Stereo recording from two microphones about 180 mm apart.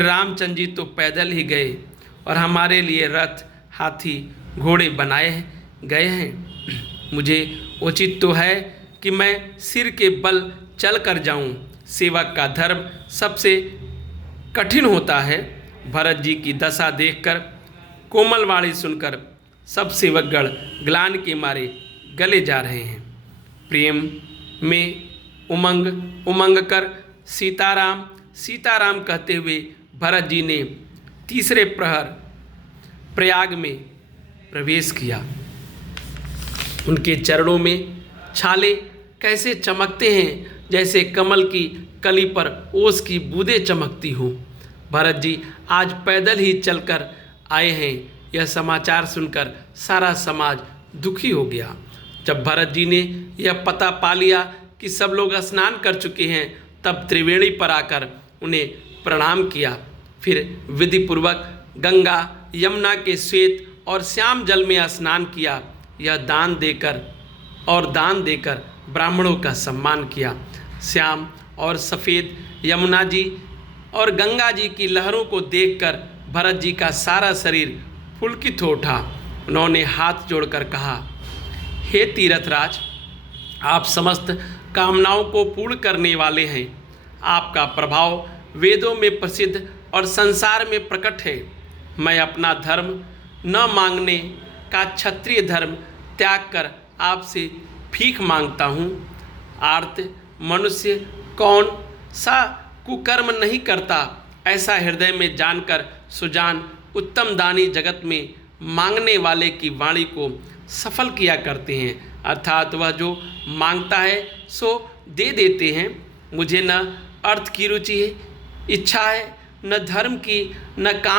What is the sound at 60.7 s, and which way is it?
A man's voice, 15° left (ahead or behind).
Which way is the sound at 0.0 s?
20° left (ahead or behind).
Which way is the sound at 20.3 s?
15° left (ahead or behind).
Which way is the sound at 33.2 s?
15° left (ahead or behind).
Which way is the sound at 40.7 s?
10° left (ahead or behind).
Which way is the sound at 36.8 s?
20° left (ahead or behind).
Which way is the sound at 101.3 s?
20° left (ahead or behind).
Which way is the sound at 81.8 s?
15° left (ahead or behind).